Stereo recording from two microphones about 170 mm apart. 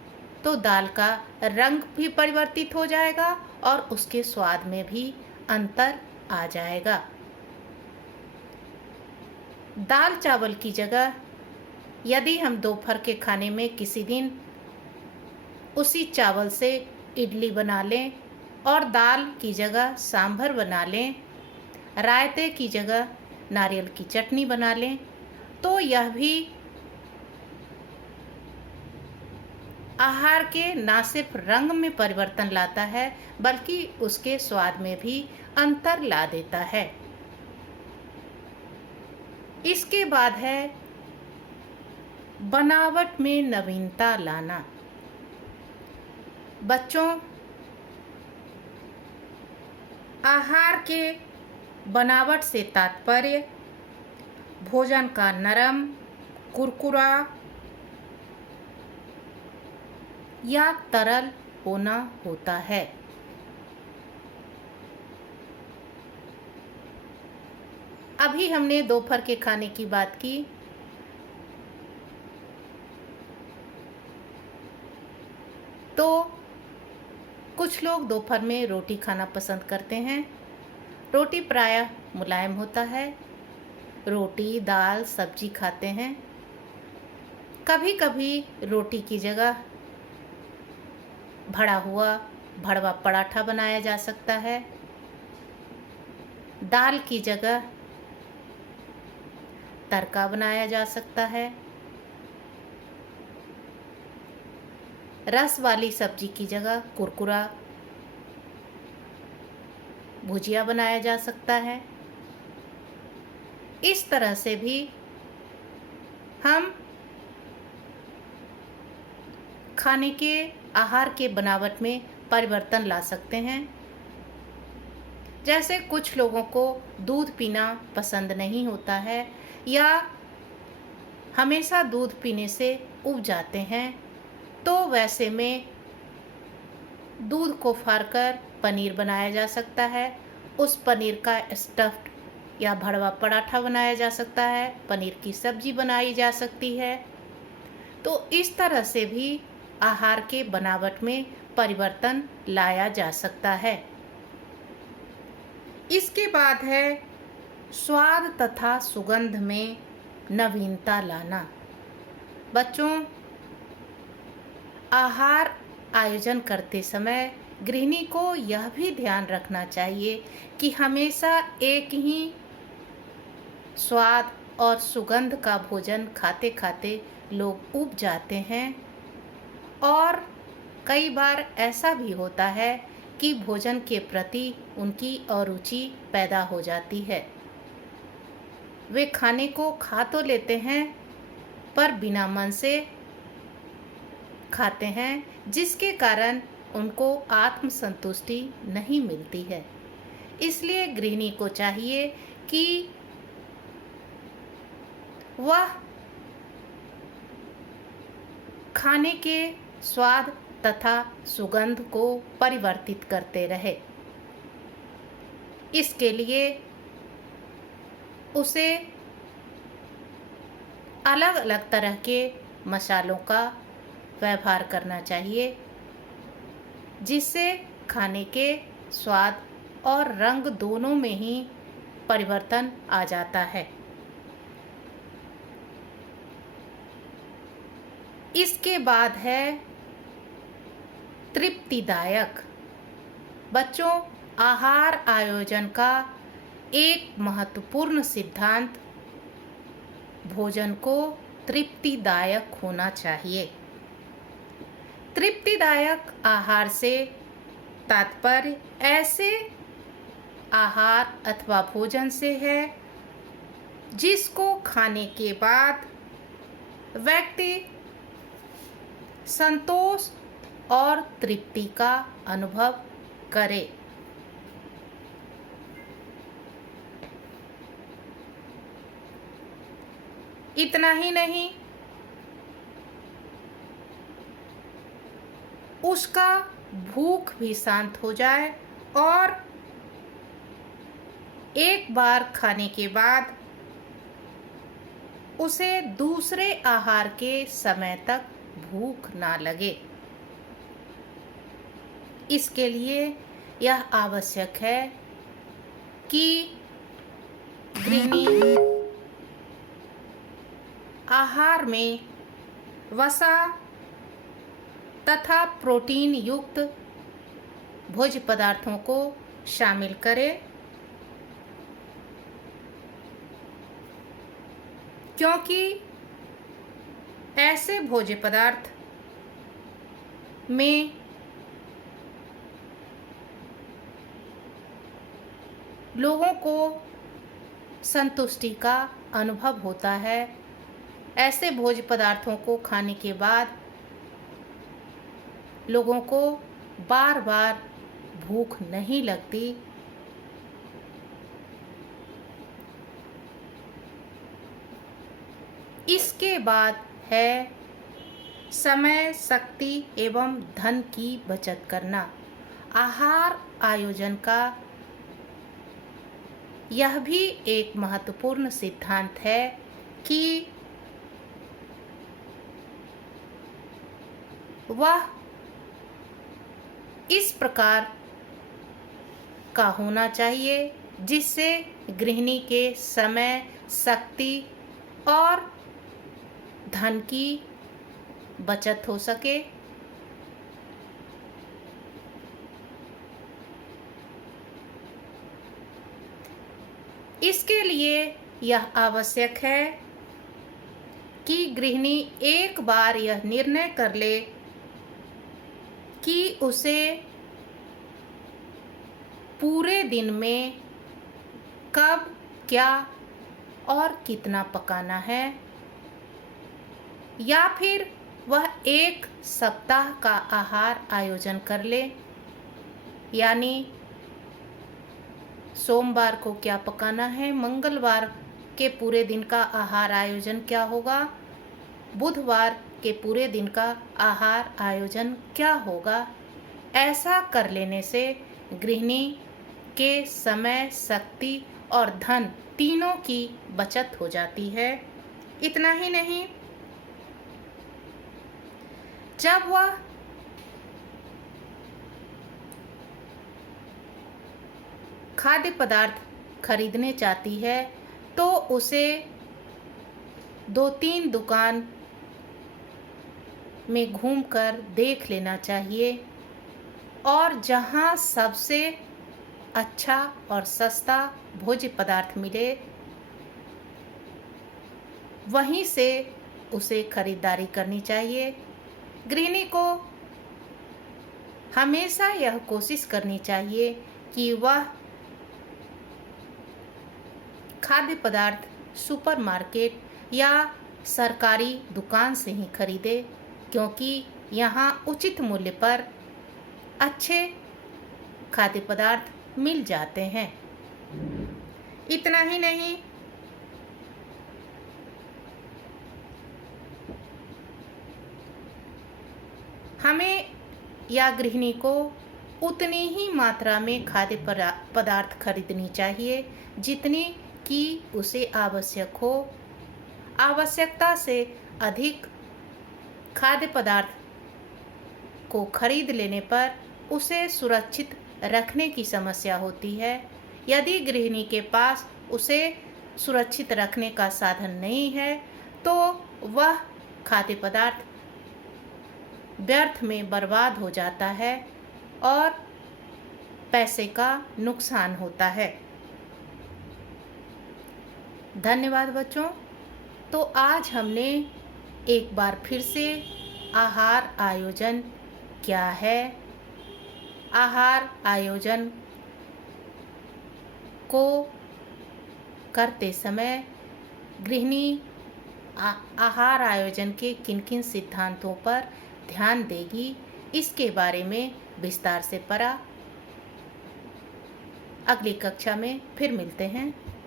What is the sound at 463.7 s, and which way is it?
A woman's voice, 10° right (ahead or behind).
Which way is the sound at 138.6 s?
10° right (ahead or behind).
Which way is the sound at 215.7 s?
10° right (ahead or behind).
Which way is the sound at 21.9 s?
10° right (ahead or behind).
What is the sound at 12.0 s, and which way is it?
A woman's voice, 10° right (ahead or behind).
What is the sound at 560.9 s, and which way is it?
A woman's voice, 10° right (ahead or behind).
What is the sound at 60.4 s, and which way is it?
A woman's voice, 15° right (ahead or behind).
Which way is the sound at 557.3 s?
10° right (ahead or behind).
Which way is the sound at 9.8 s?
10° right (ahead or behind).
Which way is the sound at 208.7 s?
10° right (ahead or behind).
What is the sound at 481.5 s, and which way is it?
A woman's voice, 10° right (ahead or behind).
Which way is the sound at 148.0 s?
10° right (ahead or behind).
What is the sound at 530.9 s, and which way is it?
A woman's voice, 10° right (ahead or behind).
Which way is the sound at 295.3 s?
20° right (ahead or behind).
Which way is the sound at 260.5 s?
15° right (ahead or behind).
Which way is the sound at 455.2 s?
15° right (ahead or behind).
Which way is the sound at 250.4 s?
10° right (ahead or behind).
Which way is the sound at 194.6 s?
10° right (ahead or behind).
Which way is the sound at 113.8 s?
10° right (ahead or behind).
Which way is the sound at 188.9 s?
15° right (ahead or behind).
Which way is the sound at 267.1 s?
15° right (ahead or behind).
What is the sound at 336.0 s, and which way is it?
A woman's voice, 10° right (ahead or behind).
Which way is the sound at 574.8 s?
10° right (ahead or behind).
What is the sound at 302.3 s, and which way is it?
A woman's voice, 15° right (ahead or behind).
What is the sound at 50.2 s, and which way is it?
A woman's voice, 20° right (ahead or behind).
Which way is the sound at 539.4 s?
15° right (ahead or behind).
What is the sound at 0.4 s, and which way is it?
A woman's voice, 10° right (ahead or behind).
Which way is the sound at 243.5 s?
10° right (ahead or behind).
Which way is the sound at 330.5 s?
15° right (ahead or behind).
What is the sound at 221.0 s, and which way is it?
A woman's voice, 10° right (ahead or behind).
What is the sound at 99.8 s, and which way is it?
A woman's voice, 15° right (ahead or behind).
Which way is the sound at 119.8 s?
10° right (ahead or behind).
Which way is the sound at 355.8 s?
15° right (ahead or behind).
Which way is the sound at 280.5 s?
15° right (ahead or behind).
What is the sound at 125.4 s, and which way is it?
A woman's voice, 10° right (ahead or behind).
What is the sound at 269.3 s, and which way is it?
A woman's voice, 20° right (ahead or behind).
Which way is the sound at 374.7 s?
15° right (ahead or behind).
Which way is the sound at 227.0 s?
10° right (ahead or behind).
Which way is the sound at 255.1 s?
15° right (ahead or behind).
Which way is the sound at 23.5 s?
10° right (ahead or behind).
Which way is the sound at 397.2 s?
15° right (ahead or behind).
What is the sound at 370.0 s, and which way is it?
Speech, 20° right (ahead or behind).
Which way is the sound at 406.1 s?
15° right (ahead or behind).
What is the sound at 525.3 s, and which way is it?
A woman's voice, 15° right (ahead or behind).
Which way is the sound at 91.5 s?
10° right (ahead or behind).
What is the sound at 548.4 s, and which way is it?
A woman's voice, 15° right (ahead or behind).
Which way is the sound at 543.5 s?
10° right (ahead or behind).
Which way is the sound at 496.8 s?
10° right (ahead or behind).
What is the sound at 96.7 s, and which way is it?
A woman's voice, 10° right (ahead or behind).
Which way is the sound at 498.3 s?
10° right (ahead or behind).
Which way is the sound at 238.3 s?
15° right (ahead or behind).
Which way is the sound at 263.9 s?
15° right (ahead or behind).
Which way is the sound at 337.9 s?
10° right (ahead or behind).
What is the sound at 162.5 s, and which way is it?
A woman's voice, 10° right (ahead or behind).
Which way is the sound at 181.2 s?
10° right (ahead or behind).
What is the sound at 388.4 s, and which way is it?
A woman's voice, 10° right (ahead or behind).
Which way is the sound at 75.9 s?
10° right (ahead or behind).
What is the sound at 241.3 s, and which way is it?
A woman's voice, 10° right (ahead or behind).